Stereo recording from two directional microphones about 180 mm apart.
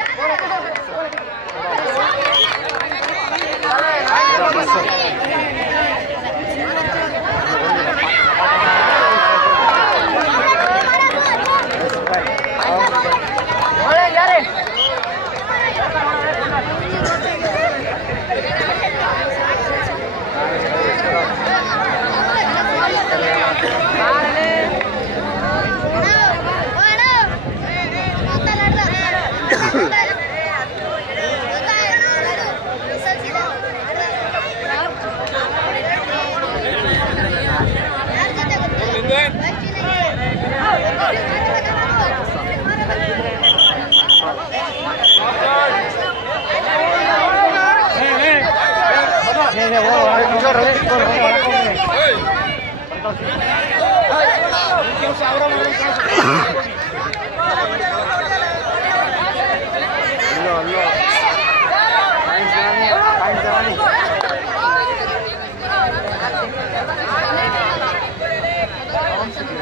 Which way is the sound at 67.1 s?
10° left (ahead or behind).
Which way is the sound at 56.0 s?
Centre (ahead or behind).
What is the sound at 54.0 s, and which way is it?
Speech, 30° left (ahead or behind).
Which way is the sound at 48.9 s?
20° left (ahead or behind).